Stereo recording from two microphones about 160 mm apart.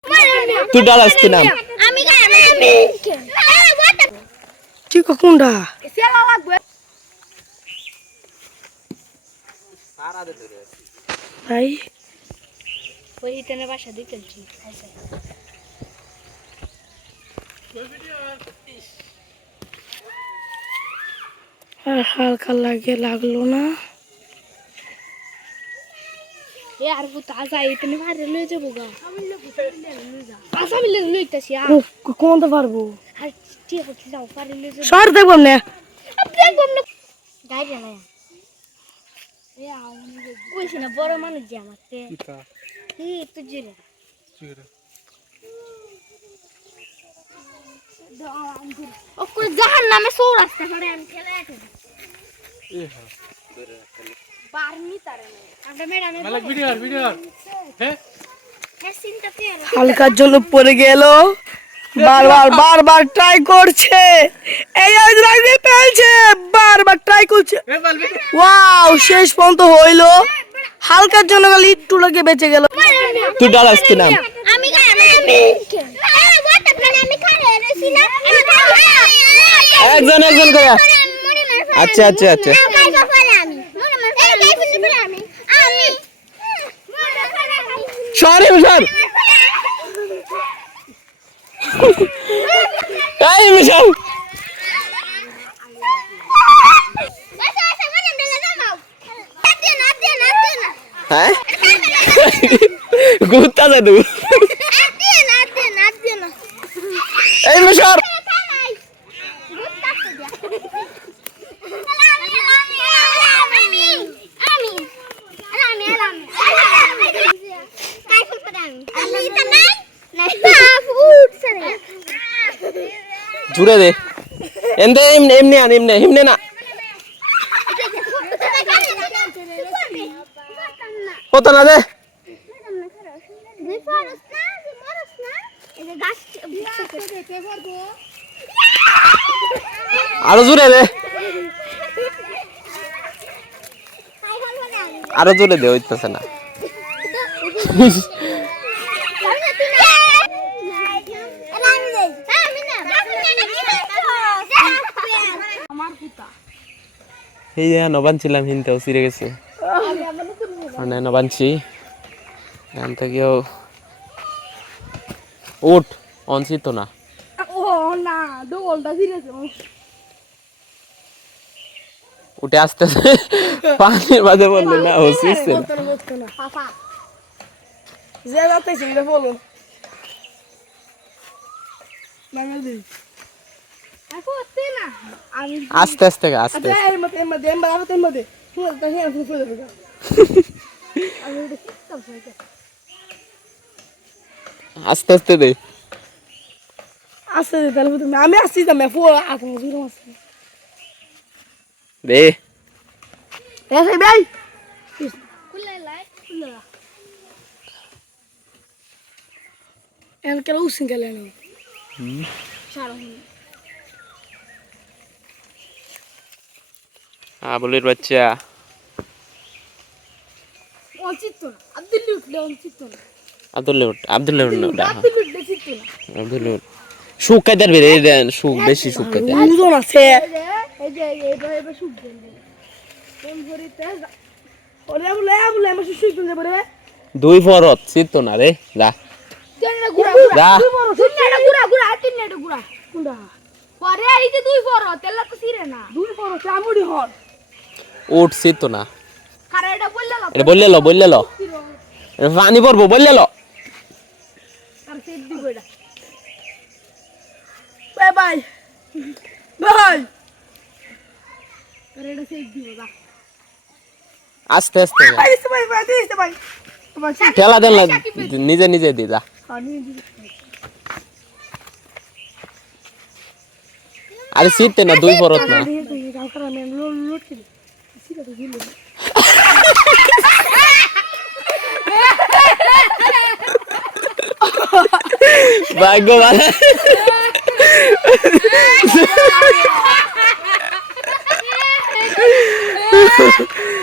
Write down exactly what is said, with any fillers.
তুই ডালাস তুই নাম আমি আমি ঠিক কোনটা সেলা লাগবে সারা দে ধরে ভাই ওই ইতনে বাসা দিতেছি আচ্ছা আর হালকা লাগে লাগলো না यार वो ताजा इतने बार ले जाबो गा আমি ले ले যা আচ্ছা আমি ले লইতাছি আ কোন তো পারবো আর ঠিক আছে যাও পারে ले যাও সর দেখব না দেখব না গাড়ি না এ আউনি কইছ না বড় মানুষ যে আমাতে কা ই তো জিরে জিরে দাও আঙ্গুর ও কই জাহান্নামে সৌর আসতে পড়ে আমি খেলে আছে এ হ্যাঁ ধরে রাখলে বারনি তারে আমরা ম্যাডামে মালিক ভিডিও ভিডিও হ্যাঁ হ্যাঁ সিনটা তেল হালকার জন্য পড়ে গেল বারবার বারবার ট্রাই করছে এই আজ রাগে পেলছে বারবার ট্রাই করছে ওয়াও শেষ পর্যন্ত হইলো হালকার জন্য খালি একটু লাগে বেঁচে গেল তুই ডালাস তুই নাম আমি আমি ওয়াট আপনারা আমি খারে রেছি না একজন একজন করে আচ্ছা আচ্ছা আচ্ছা সরি মিশাল এই মিশাল হ্যাঁ গুতা দাদু এই মিশাল জুড়ে দে এমনে এমনে এমনে আন এমনে এমনে না কত না দে আরো জুড়ে দে আরো জুড়ে দে হইতেছে না এই যে নবানছিলাম হিনতেও সিরে গেছে মানে নবানছি এখান থেকেও উঠ অনসিত না ও না দোলটা সিরেছে উঠে আসতেছে পানির মাঝে বললে না ও সিসে না পাপা যে যাচ্ছে এটা বলো নামে দি আস্তে আস্তে আস্তে এই মতে এই মতে এমবা এই মতে ফুল তো হেন ফুল ফুল দেবো আমি এটা কি করব আস্তে আস্তে দে আস্তে দে তাহলে তুমি আমি আসছি তুমি ফুল আগুন জুড়ে আসছে দে এই সেই ভাই খুলে লাই খুলে এন কেন উসিং গেল না হুম সারা আবুলের বাচ্চা অচিত না আব্দুল উঠলে অচিত না আব্দুল উঠ আব্দুল উঠ না আব্দুল উঠলে চিত না আব্দুল উঠ সুখ কাদার বেরে দেন সুখ বেশি সুখ কাদার ওজন আছে এই যে এইটা এবার সুখ দেন কোন ভরিতে ওরে বলে বলে আমি সুখ দিতে পারে দুই ফরত চিত না রে যা তিনটা গুড়া দুই ফরত তিনটা গুড়া গুড়া তিনটা গুড়া কোনটা পরে এই যে দুই ফরত তেলা তো সিরে না দুই ফরত আমুড়ি হল উঠছি তো না কারে এটা বললে লো এটা বললে লো বললে লো পানি পড়বো বললে লো আর সেট দিব এটা বাই বাই বাই কারে এটা সেট দিব দা আস্তে আস্তে ভাই ভাই ভাই দিতে ভাই ঠেলা দেন নিজে নিজে দি দা আরে সিটতে না দুই ফরত না ভাগ্যবান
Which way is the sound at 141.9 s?
50° left (ahead or behind).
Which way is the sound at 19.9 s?
5° left (ahead or behind).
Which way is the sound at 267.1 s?
25° left (ahead or behind).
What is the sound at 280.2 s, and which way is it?
Snicker, 65° left (ahead or behind).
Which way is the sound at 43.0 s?
50° right (ahead or behind).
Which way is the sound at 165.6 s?
40° left (ahead or behind).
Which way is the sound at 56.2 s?
25° left (ahead or behind).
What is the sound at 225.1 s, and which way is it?
Frog, 25° right (ahead or behind).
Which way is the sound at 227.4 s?
50° left (ahead or behind).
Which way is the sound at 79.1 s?
60° left (ahead or behind).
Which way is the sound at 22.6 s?
15° left (ahead or behind).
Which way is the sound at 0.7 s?
40° left (ahead or behind).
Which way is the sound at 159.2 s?
25° left (ahead or behind).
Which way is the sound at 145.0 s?
15° left (ahead or behind).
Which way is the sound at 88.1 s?
90° left.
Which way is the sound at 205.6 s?
55° right (ahead or behind).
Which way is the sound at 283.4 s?
20° left (ahead or behind).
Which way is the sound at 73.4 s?
40° left (ahead or behind).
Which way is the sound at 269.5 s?
5° left (ahead or behind).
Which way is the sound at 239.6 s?
30° left (ahead or behind).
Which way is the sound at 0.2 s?
25° left (ahead or behind).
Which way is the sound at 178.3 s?
90° left.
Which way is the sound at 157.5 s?
45° left (ahead or behind).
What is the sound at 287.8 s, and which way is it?
Speech, 10° left (ahead or behind).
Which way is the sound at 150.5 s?
90° left.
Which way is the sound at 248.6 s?
30° left (ahead or behind).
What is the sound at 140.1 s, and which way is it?
Speech, 35° left (ahead or behind).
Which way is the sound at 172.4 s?
30° left (ahead or behind).